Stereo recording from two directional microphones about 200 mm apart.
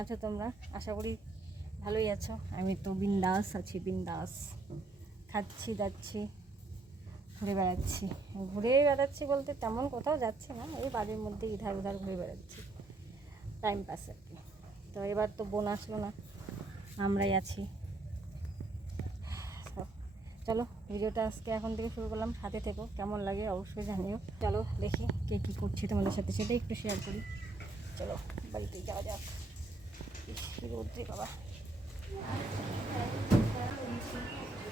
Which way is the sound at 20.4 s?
15° right (ahead or behind).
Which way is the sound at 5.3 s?
15° right (ahead or behind).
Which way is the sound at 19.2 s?
15° right (ahead or behind).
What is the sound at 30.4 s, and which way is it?
Speech, 15° right (ahead or behind).